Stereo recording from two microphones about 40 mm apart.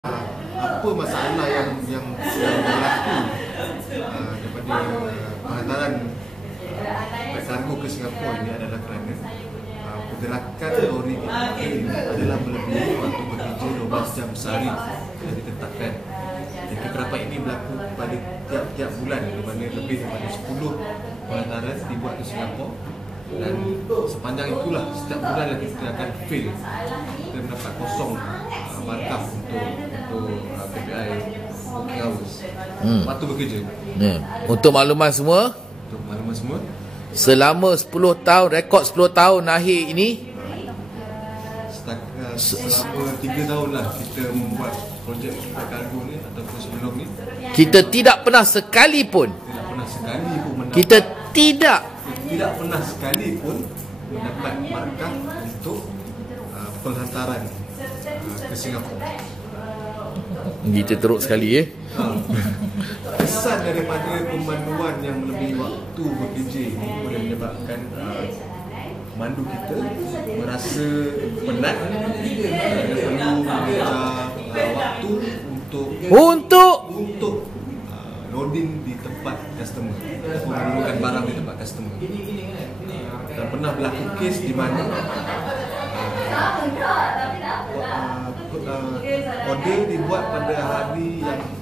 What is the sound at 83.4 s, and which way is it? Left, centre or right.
Speech, centre.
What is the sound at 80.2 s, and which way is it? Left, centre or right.
Speech, centre.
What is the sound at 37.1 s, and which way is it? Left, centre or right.
Speech, centre.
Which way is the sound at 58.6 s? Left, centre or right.
Centre.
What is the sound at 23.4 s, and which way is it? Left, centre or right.
Speech, centre.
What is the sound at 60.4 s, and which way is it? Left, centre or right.
Speech, centre.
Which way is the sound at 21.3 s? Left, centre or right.
Centre.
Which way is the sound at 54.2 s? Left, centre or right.
Centre.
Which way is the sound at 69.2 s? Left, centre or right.
Centre.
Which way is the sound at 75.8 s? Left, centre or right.
Centre.